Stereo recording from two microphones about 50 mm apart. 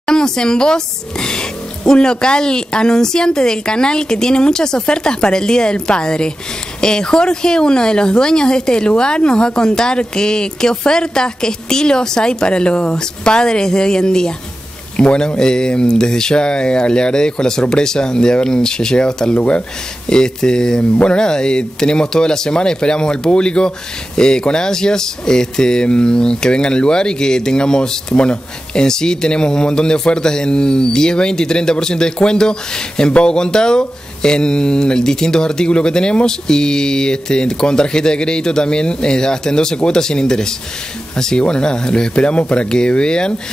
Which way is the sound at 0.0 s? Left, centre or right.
Centre.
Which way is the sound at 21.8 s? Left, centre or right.
Centre.